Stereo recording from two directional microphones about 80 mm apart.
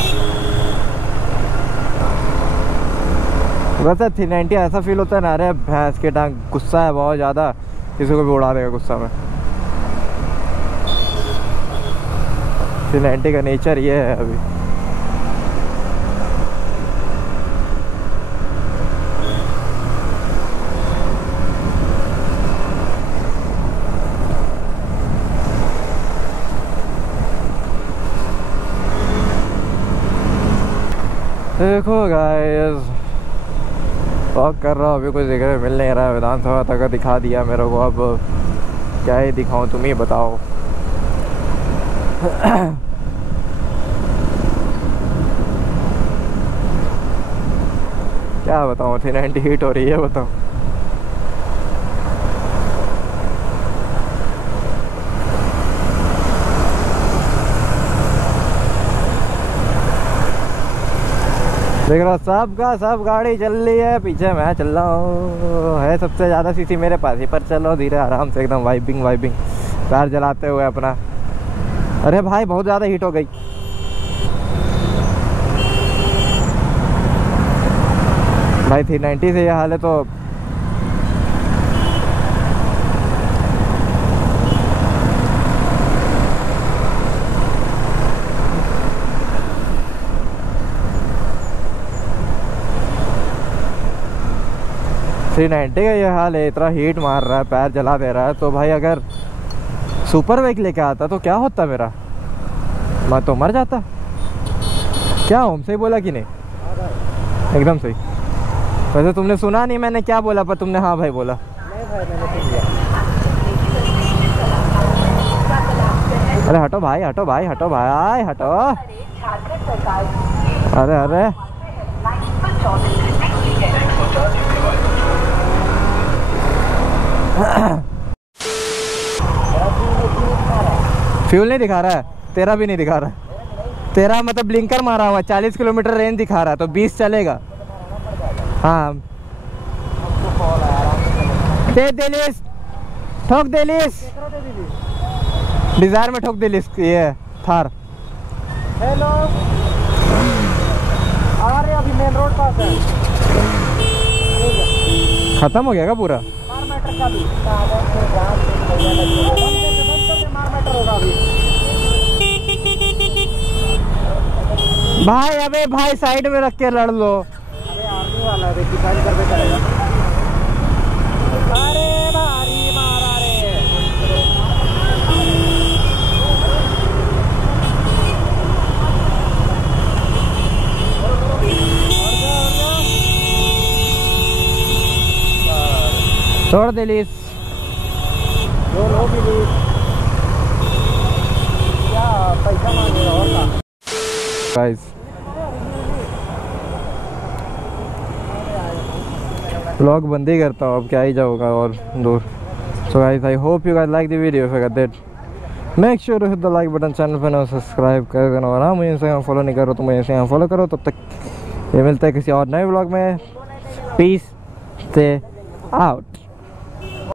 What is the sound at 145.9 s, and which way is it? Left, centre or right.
Speech, centre.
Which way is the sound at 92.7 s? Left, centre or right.
Left.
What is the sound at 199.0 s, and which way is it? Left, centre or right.
Vehicle, right.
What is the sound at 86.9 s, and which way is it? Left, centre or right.
Vehicle, left.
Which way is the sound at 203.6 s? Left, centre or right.
Centre.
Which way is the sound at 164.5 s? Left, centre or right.
Left.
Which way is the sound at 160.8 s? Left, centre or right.
Left.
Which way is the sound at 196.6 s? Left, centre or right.
Left.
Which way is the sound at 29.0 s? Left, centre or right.
Left.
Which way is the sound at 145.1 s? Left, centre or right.
Left.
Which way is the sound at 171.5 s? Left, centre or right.
Left.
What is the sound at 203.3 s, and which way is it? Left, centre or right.
Speech, centre.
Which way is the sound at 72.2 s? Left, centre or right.
Centre.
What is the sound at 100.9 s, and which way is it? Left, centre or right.
Speech, centre.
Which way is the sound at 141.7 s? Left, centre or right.
Right.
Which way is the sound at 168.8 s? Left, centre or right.
Left.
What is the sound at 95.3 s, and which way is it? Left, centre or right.
Speech, centre.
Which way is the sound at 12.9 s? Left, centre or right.
Right.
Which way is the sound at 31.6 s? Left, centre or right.
Centre.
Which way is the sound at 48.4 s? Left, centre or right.
Centre.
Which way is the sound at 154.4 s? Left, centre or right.
Left.